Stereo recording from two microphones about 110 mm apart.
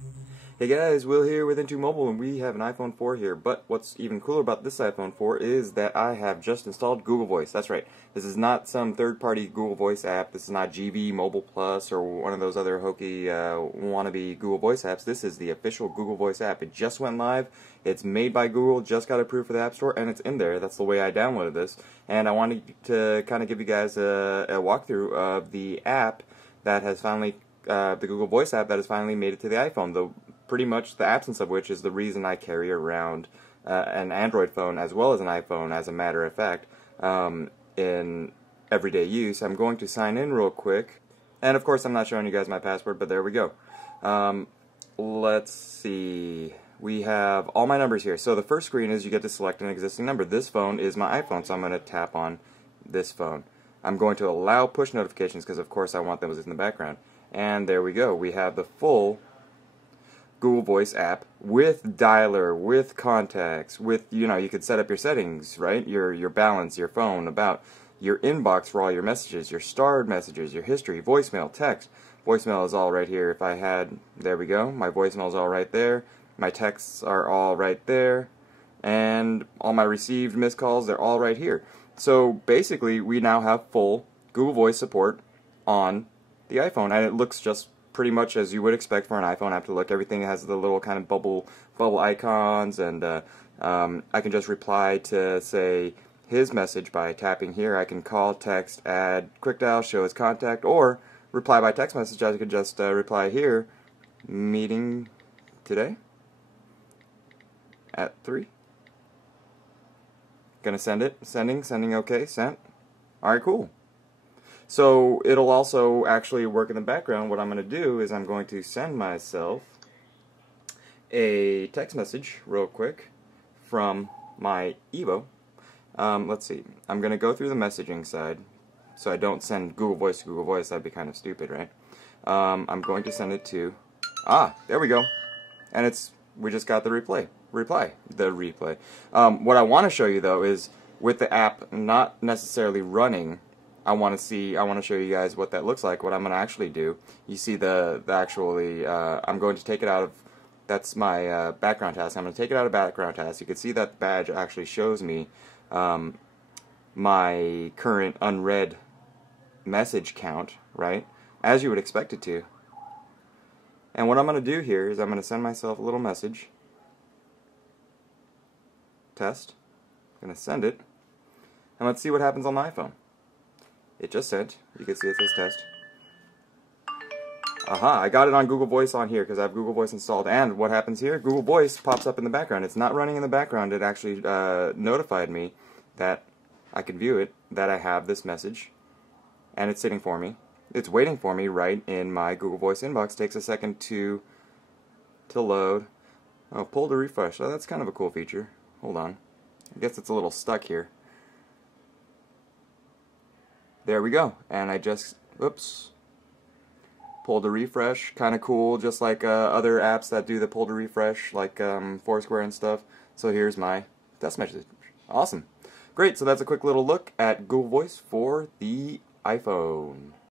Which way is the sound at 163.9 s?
30° right (ahead or behind).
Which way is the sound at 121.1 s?
25° right (ahead or behind).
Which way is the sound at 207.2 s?
20° right (ahead or behind).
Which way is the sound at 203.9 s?
20° right (ahead or behind).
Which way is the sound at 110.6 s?
25° right (ahead or behind).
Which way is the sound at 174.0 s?
20° right (ahead or behind).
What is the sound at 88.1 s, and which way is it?
Speech, 25° right (ahead or behind).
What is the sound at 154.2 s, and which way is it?
Speech, 25° right (ahead or behind).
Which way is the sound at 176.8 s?
5° left (ahead or behind).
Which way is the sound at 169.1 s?
25° right (ahead or behind).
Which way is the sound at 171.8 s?
20° right (ahead or behind).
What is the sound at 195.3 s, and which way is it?
Speech, 25° right (ahead or behind).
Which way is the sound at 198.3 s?
25° right (ahead or behind).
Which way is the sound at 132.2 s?
25° right (ahead or behind).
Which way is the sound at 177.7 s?
20° right (ahead or behind).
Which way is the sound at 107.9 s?
20° right (ahead or behind).